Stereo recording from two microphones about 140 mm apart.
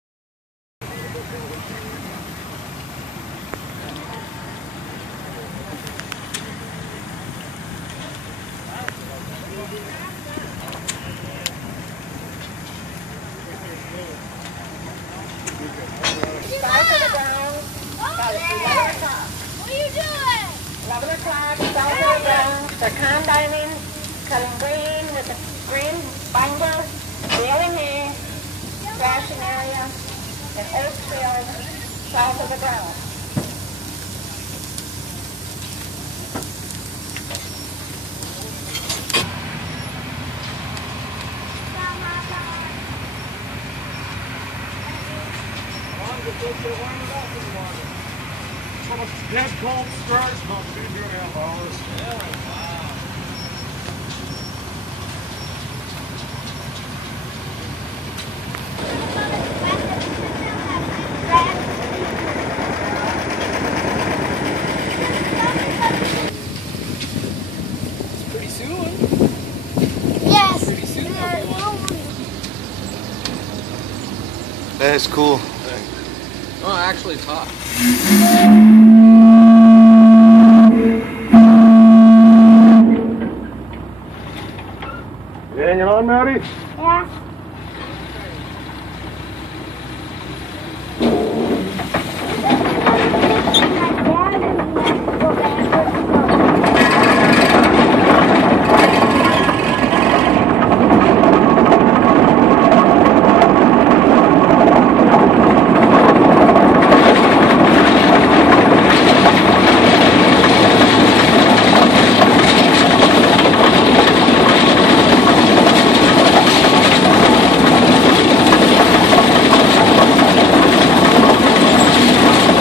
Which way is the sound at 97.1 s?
10° left (ahead or behind).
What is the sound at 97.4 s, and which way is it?
Vehicle, 15° left (ahead or behind).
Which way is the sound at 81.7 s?
15° left (ahead or behind).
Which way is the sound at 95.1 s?
20° left (ahead or behind).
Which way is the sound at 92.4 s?
30° left (ahead or behind).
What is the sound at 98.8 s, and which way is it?
Vehicle, 5° right (ahead or behind).